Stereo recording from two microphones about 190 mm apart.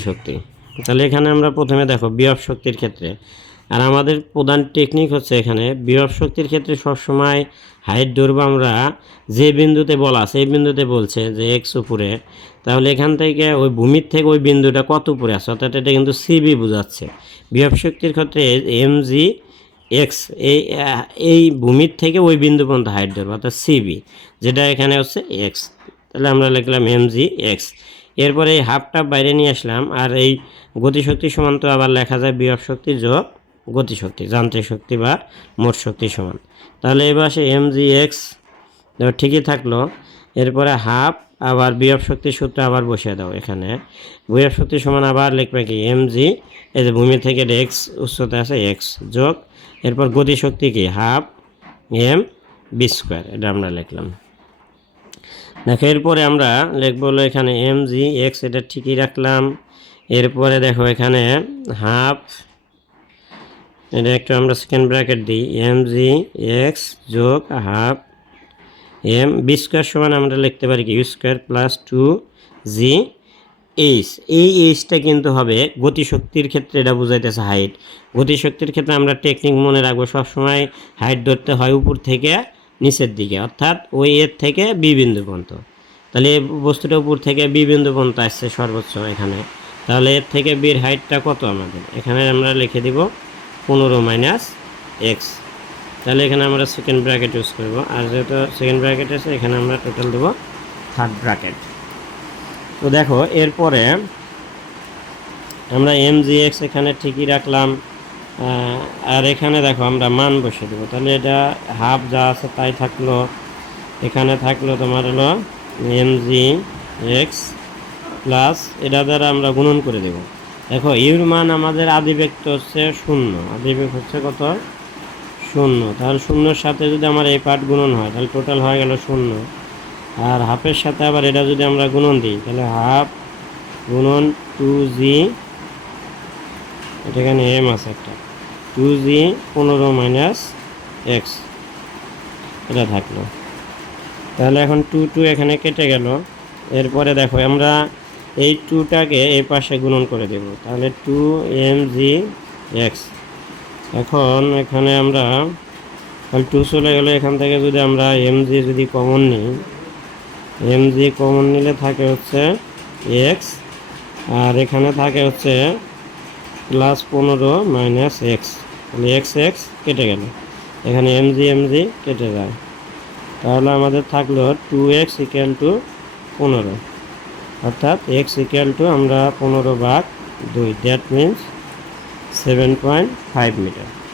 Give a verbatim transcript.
শক্তি। তাহলে এখানে আমরা প্রথমে দেখো বিভব শক্তির ক্ষেত্রে, আর আমাদের প্রধান টেকনিক হচ্ছে এখানে বিভব শক্তির ক্ষেত্রে সবসময় হাইট ধরবো আমরা যে বিন্দুতে বলা সেই বিন্দুতে বলছে যে এক্স উপরে, তাহলে এখান থেকে ওই ভূমির থেকে ওই বিন্দুটা কত উপরে আছে, অর্থাৎ এটা কিন্তু সিবি বোঝাচ্ছে। বিভব শক্তির ক্ষেত্রে এম জি এক্স এই এই ভূমির থেকে ওই বিন্দু পর্যন্ত হাইট ধরবো, অর্থাৎ সিবি, যেটা এখানে হচ্ছে এক্স। তাহলে আমরা লিখলাম এম জি এক্স। এরপরে এই হাফটা বাইরে নিয়ে আসলাম, আর এই গতিশক্তি সমান তো আবার লেখা যায় বিভব শক্তি যোগ গতিশক্তি, যান্ত্রিক শক্তি বা মোট শক্তি সমান। তাহলে এবার আসে এম জি এক্স ঠিকই থাকলো। এরপরে হাফ আবার বিভব শক্তির সূত্র আবার বসিয়ে দাও এখানে, বিভব শক্তি সমান আবার লিখবে কি এম জি, এই যে ভূমি থেকে এক্স উচ্চতা আছে এক্স যোগ, এরপর গতিশক্তি কি হাফ এম বি স্কোয়ার, এটা আমরা লিখলাম। দেখো এরপরে আমরা লিখবো এখানে এম জি এক্স, এটা ঠিকই রাখলাম। এরপরে দেখো এখানে হাফ, এটা একটু আমরা সেকেন্ড ব্র্যাকেট দিই, এম জি এক্স যোগ হাফ এম বি স্কোয়ার সমান আমরা লিখতে পারি কি you square plus two G H. এই এইচটা কিন্তু হবে গতিশক্তির ক্ষেত্রে, এটা বোঝাইতেছে হাইট। গতিশক্তির ক্ষেত্রে আমরা টেকনিক মনে রাখবো, সবসময় হাইট ধরতে হয় উপর থেকে নিচের দিকে, অর্থাৎ ওই এর থেকে বি বিন্দু পর্যন্ত। তাহলে এই বস্তুটা উপর থেকে বি বিন্দু পর্যন্ত আসছে সর্বোচ্চ এখানে, তাহলে এর থেকে বির হাইটটা কত আমাদের এখানে আমরা লিখে দিব পনেরো মাইনাস এক্স। তাহলে এখানে আমরা সেকেন্ড ব্র্যাকেট ইউজ করব, আর যেহেতু সেকেন্ড ব্র্যাকেট আছে এখানে আমরা টোটাল দেবো থার্ড ব্র্যাকেট। তো দেখো এরপরে আমরা এম জি এক্স এখানে ঠিকই রাখলাম, আর এখানে দেখো আমরা মান বসে দেবো। তাহলে এটা হাফ যা আছে তাই থাকলো, এখানে থাকলো তোমার হলো এম জি এক্স প্লাস এটা দ্বারা আমরা গুণন করে দেব। দেখো ইউর মান আমাদের আদিবেক্ত হচ্ছে শূন্য, আদিবেক্ত হচ্ছে কত শূন্য, তাহলে শূন্যর সাথে যদি আমার এই পার্ট গুণন হয় তাহলে টোটাল হয়ে গেল শূন্য, আর হাফের সাথে আবার এটা যদি আমরা গুণন দিই তাহলে হাফ গুণন টু জি, এটা এখানে এম আছে একটা, টু জি পনেরো মাইনাস এক্স এটা থাকলো। তাহলে এখন টু টু এখানে কেটে গেল। এরপরে দেখো আমরা এই টুটাকে এই পাশে গুণন করে দেব, তাহলে টু এম জি এক্স। এখন এখানে আমরা তাহলে টু চলে গেলে, এখান থেকে যদি আমরা এম জি যদি কমন নিই, এম জি কমন নিলে থাকে হচ্ছে এক্স, আর এখানে থাকে হচ্ছে প্লাস পনেরো মাইনাস এক্স, তাহলে এক্স এক্স কেটে গেল, এখানে এম জি এম জি কেটে যায়। তাহলে আমাদের থাকলো টু এক্স ইকুয়াল টু পনেরো, অর্থাৎ এক্স ইকুয়াল টু আমরা পনেরো ভাগ দুই, that means seven point five metre.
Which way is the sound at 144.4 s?
30° left (ahead or behind).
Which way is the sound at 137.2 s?
30° left (ahead or behind).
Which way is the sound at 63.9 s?
30° left (ahead or behind).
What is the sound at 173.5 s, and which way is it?
Speech, 35° left (ahead or behind).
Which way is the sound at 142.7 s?
30° left (ahead or behind).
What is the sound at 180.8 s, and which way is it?
Speech, 30° left (ahead or behind).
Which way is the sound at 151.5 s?
30° left (ahead or behind).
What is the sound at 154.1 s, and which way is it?
Speech, 30° left (ahead or behind).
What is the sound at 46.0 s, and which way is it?
Speech, 30° left (ahead or behind).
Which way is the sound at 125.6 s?
30° left (ahead or behind).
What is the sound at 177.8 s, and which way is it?
Speech, 30° left (ahead or behind).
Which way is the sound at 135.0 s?
30° left (ahead or behind).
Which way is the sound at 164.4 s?
35° left (ahead or behind).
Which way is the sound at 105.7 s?
30° left (ahead or behind).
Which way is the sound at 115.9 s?
30° left (ahead or behind).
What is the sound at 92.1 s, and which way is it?
Speech, 35° left (ahead or behind).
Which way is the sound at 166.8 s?
35° left (ahead or behind).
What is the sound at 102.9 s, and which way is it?
Speech, 20° left (ahead or behind).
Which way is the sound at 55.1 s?
30° left (ahead or behind).